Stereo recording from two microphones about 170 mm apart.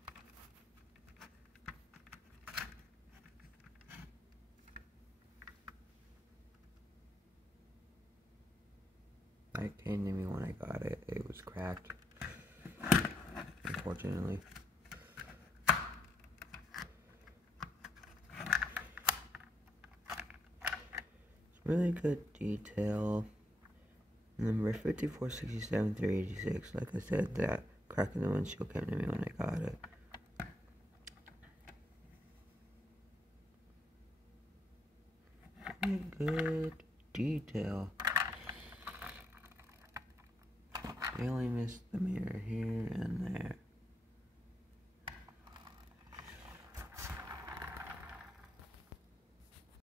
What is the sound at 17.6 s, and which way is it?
Computer keyboard, centre (ahead or behind).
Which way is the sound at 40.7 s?
20° right (ahead or behind).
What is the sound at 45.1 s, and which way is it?
Mechanisms, 25° right (ahead or behind).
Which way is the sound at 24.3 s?
5° right (ahead or behind).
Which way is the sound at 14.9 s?
10° right (ahead or behind).